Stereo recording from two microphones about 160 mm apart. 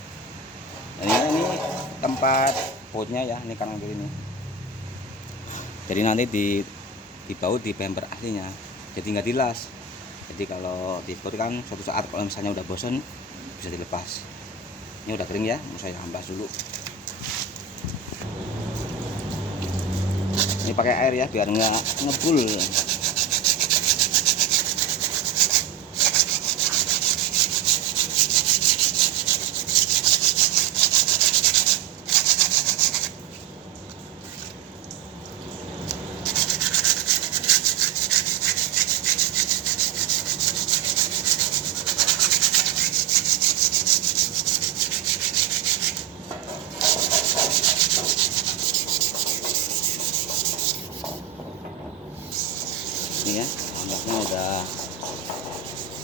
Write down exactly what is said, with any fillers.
Nah, ini, ini tempat bautnya ya, ini kanan kiri ini. Jadi nanti di dibaut di bumper aslinya, jadi nggak dilas. Jadi kalau dibaut kan suatu saat kalau misalnya udah bosen bisa dilepas. Ini udah kering ya, mau saya amplas dulu. Ini pakai air ya biar nggak ngebul. Ini ya, amplasnya udah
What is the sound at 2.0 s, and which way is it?
Speech, 70° left (ahead or behind).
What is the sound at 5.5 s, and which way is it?
Speech, 50° left (ahead or behind).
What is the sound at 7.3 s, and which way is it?
Speech, 70° left (ahead or behind).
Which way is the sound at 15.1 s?
70° left (ahead or behind).